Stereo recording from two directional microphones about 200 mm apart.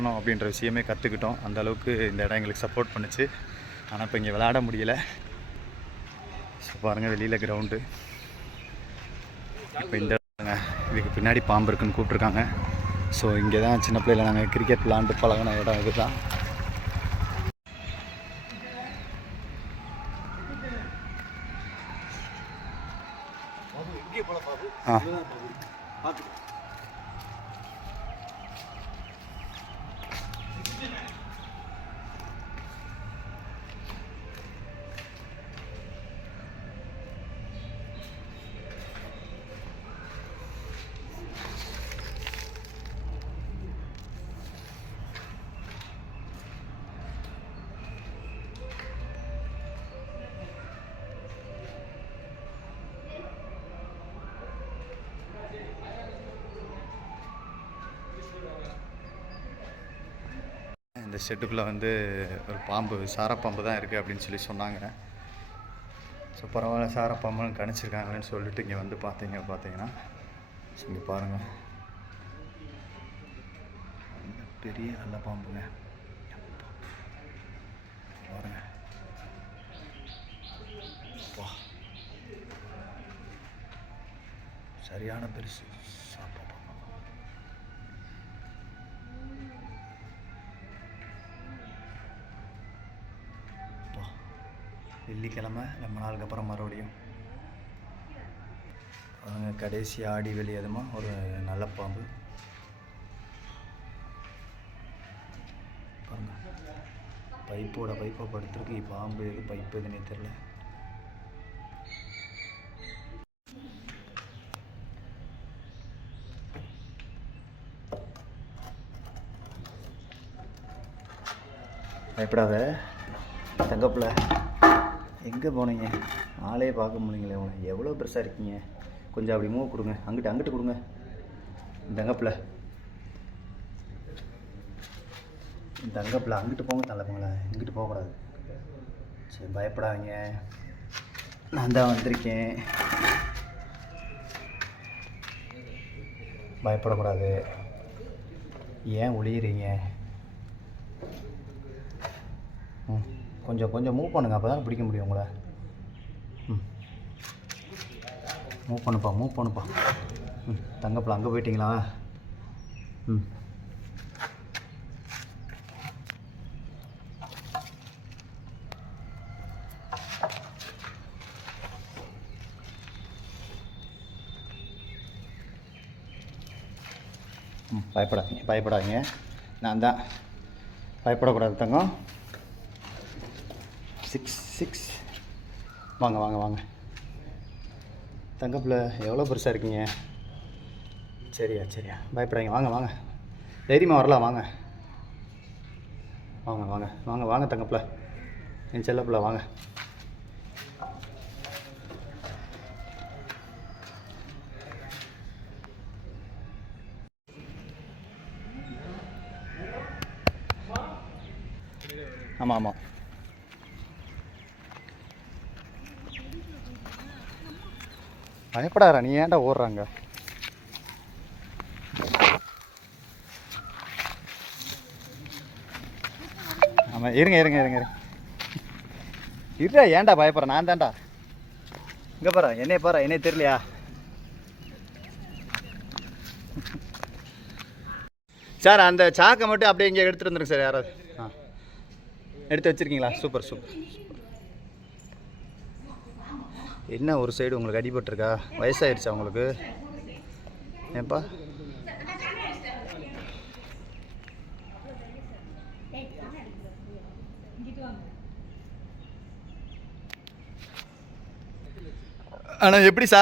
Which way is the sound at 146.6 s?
5° left (ahead or behind).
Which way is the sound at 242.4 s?
5° right (ahead or behind).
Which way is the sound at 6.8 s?
Centre (ahead or behind).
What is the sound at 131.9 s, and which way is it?
Speech, 5° right (ahead or behind).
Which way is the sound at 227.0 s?
Centre (ahead or behind).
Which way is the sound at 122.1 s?
10° right (ahead or behind).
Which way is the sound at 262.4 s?
Centre (ahead or behind).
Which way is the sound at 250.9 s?
Centre (ahead or behind).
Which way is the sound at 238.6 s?
5° left (ahead or behind).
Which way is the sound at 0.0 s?
Centre (ahead or behind).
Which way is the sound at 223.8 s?
Centre (ahead or behind).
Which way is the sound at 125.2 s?
15° right (ahead or behind).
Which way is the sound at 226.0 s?
10° left (ahead or behind).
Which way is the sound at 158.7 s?
5° left (ahead or behind).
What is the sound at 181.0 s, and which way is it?
A man's voice, 10° left (ahead or behind).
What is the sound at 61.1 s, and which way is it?
A man's voice, centre (ahead or behind).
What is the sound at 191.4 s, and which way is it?
Speech, 5° right (ahead or behind).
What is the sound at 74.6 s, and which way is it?
A man's voice, 5° left (ahead or behind).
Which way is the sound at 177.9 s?
10° left (ahead or behind).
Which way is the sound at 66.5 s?
Centre (ahead or behind).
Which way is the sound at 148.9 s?
5° left (ahead or behind).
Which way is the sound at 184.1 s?
Centre (ahead or behind).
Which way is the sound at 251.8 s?
50° left (ahead or behind).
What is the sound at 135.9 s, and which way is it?
Speech, centre (ahead or behind).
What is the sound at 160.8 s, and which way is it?
Speech, 5° left (ahead or behind).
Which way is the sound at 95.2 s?
Centre (ahead or behind).